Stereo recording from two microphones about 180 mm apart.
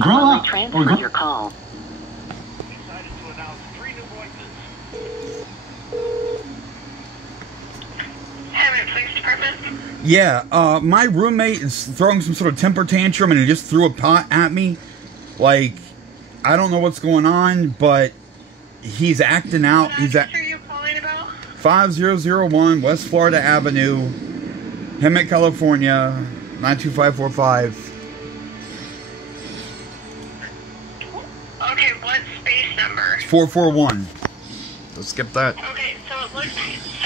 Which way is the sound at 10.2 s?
25° right (ahead or behind).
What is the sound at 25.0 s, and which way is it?
A man's voice, 30° right (ahead or behind).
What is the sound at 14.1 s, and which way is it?
Speech, 50° right (ahead or behind).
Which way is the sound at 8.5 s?
60° right (ahead or behind).